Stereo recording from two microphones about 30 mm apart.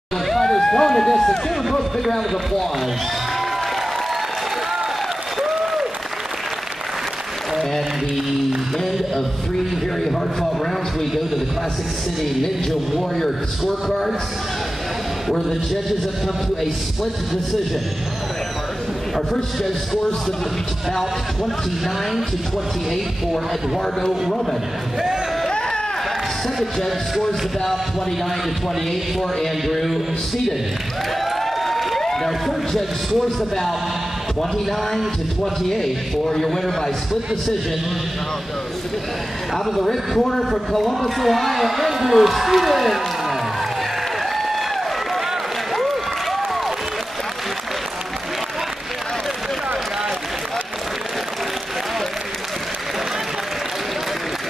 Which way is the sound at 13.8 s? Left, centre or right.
Centre.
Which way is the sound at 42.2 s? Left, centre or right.
Centre.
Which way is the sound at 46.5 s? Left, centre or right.
Centre.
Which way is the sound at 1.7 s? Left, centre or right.
Centre.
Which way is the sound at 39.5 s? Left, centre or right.
Centre.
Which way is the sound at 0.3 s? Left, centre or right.
Centre.